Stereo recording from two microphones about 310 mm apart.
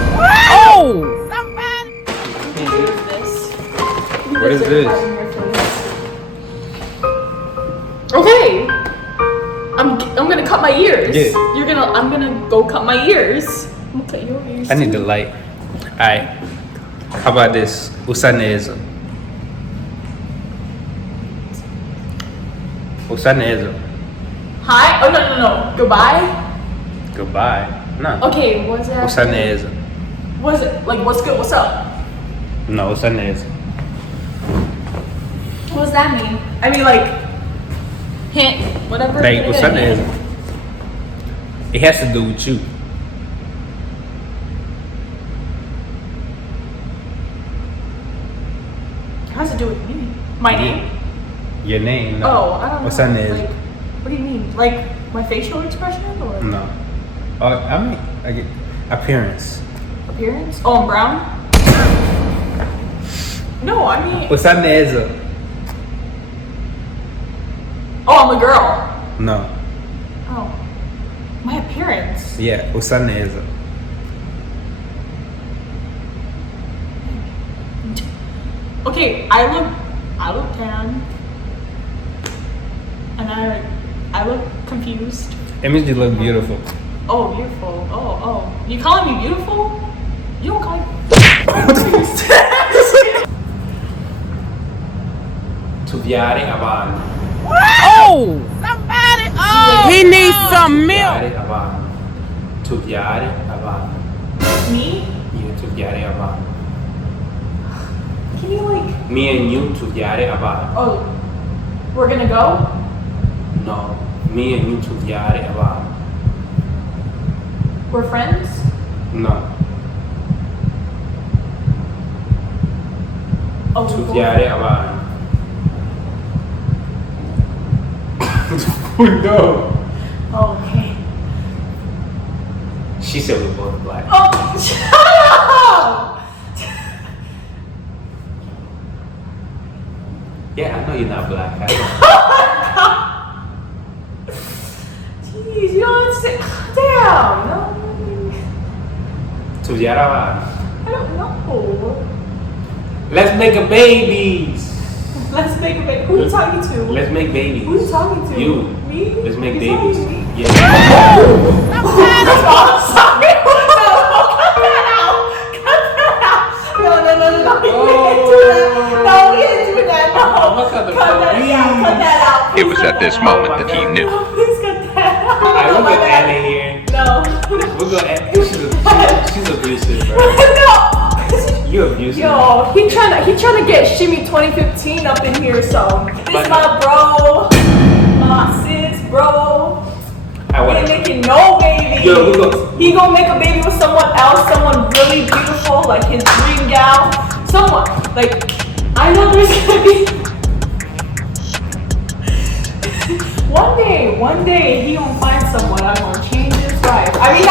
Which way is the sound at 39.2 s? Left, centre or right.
Centre.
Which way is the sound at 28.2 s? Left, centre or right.
Centre.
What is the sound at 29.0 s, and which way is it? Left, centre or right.
A man's voice, centre.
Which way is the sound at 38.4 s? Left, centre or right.
Centre.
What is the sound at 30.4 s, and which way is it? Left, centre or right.
A man's voice, centre.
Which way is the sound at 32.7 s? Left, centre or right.
Centre.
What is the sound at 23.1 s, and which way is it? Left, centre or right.
A man's voice, centre.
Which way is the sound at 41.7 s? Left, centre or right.
Centre.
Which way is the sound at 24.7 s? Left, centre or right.
Centre.